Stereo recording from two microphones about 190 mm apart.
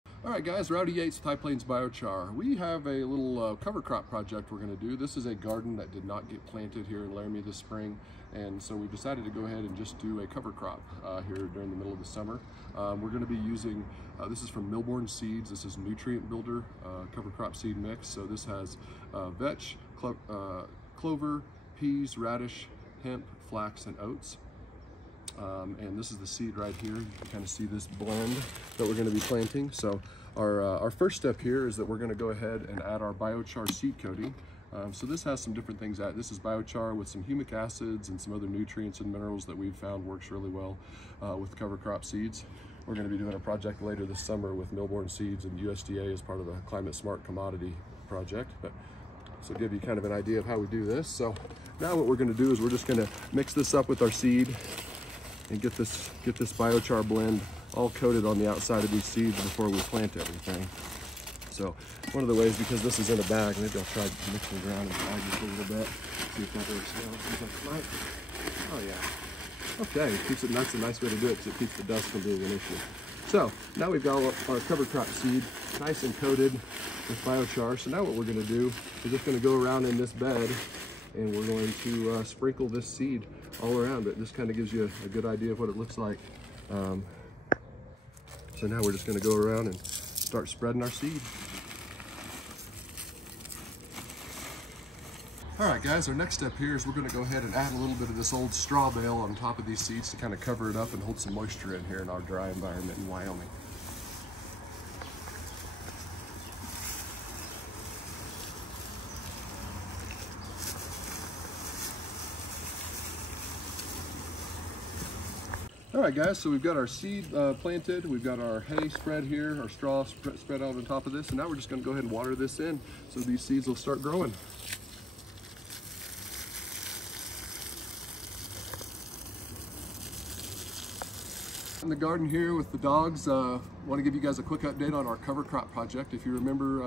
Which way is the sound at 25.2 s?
5° right (ahead or behind).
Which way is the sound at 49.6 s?
10° left (ahead or behind).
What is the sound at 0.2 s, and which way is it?
Speech, centre (ahead or behind).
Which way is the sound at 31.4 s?
20° left (ahead or behind).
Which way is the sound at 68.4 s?
5° right (ahead or behind).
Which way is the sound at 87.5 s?
45° left (ahead or behind).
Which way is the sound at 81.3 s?
10° right (ahead or behind).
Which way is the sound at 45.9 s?
Centre (ahead or behind).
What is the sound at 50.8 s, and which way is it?
Speech, centre (ahead or behind).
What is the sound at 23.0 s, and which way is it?
Speech, centre (ahead or behind).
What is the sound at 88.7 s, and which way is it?
Speech, centre (ahead or behind).